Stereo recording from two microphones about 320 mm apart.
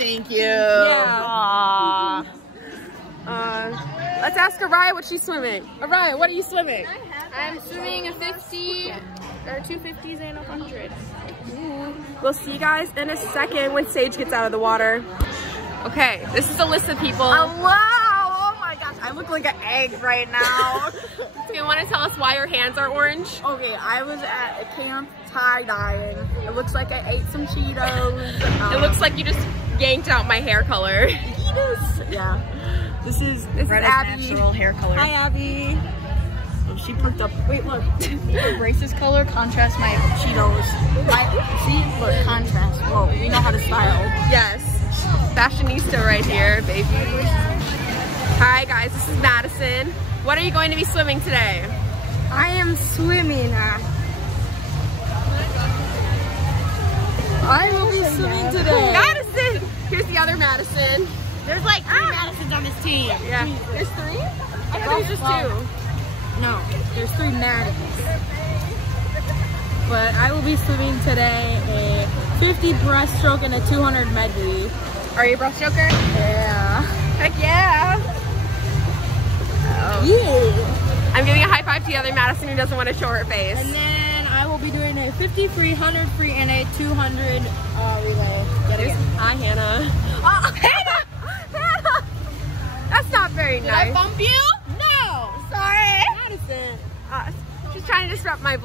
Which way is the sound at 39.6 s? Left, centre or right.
Left.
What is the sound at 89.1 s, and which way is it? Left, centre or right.
Speech, centre.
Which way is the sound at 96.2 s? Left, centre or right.
Left.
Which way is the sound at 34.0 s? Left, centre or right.
Left.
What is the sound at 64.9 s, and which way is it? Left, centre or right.
Speech, centre.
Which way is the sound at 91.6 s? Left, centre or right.
Centre.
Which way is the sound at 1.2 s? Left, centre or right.
Centre.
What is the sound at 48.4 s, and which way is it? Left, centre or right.
A woman's voice, centre.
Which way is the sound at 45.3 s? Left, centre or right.
Centre.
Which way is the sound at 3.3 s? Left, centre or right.
Centre.